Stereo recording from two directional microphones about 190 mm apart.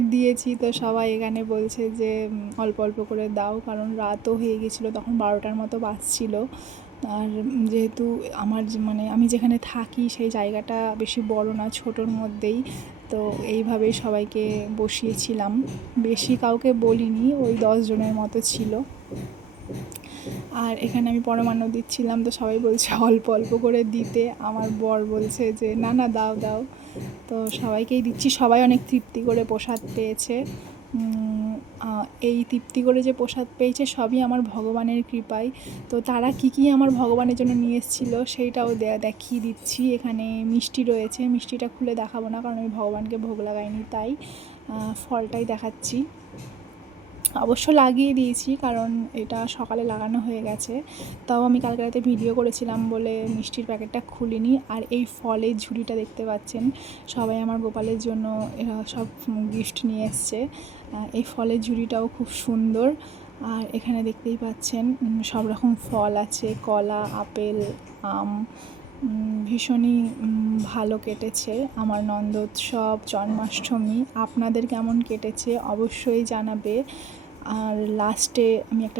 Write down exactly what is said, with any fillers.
দিয়েছি। তো সবাই এখানে বলছে যে অল্প অল্প করে দাও, কারণ রাতও হয়ে গেছিলো, তখন বারোটার মতো বাজছিল। আর যেহেতু আমার মানে আমি যেখানে থাকি সেই জায়গাটা বেশি বড় না, ছোটোর মধ্যেই, তো এইভাবেই সবাইকে বসিয়েছিলাম। বেশি কাউকে বলিনি, ওই দশ জনের মতো ছিল। আর এখানে আমি পরমান্ন দিচ্ছিলাম, তো সবাই বলছে অল্প অল্প করে দিতে। আমার বর বলছে যে না না দাও দাও। তো সবাইকেই দিচ্ছি। সবাই অনেক তৃপ্তি করে প্রসাদ পেয়েছে। এই তৃপ্তি করে যে প্রসাদ পেয়েছে সবই আমার ভগবানের কৃপায়। তো তারা কি কি আমার ভগবানের জন্য নিয়ে এসেছিলো সেইটাও দেখিয়ে দিচ্ছি। এখানে মিষ্টি রয়েছে, মিষ্টিটা খুলে দেখাবো না কারণ আমি ভগবানকে ভোগ লাগাইনি, তাই ফলটাই দেখাচ্ছি। অবশ্য লাগিয়ে দিয়েছি কারণ এটা সকালে লাগানো হয়ে গেছে, তাও আমি কালকে রাতে ভিডিও করেছিলাম বলে মিষ্টির প্যাকেটটা খুলিনি। আর এই ফলের ঝুড়িটা দেখতে পাচ্ছেন, সবাই আমার গোপালের জন্য এরা সব গিফট নিয়ে এসছে। এই ফলের ঝুড়িটাও খুব সুন্দর। আর এখানে দেখতেই পাচ্ছেন সব রকম ফল আছে, কলা, আপেল, আম, ভীষণই ভালো কেটেছে আমার নন্দোৎসব, জন্মাষ্টমী। আপনাদের কেমন কেটেছে অবশ্যই জানাবে। আর লাস্টে আমি একটা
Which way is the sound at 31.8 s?
35° right (ahead or behind).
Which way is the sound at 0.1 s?
40° right (ahead or behind).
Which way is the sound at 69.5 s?
35° right (ahead or behind).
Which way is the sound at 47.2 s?
35° right (ahead or behind).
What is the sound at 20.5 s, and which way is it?
A woman's voice, 40° right (ahead or behind).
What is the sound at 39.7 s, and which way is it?
A woman's voice, 40° right (ahead or behind).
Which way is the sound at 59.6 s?
35° right (ahead or behind).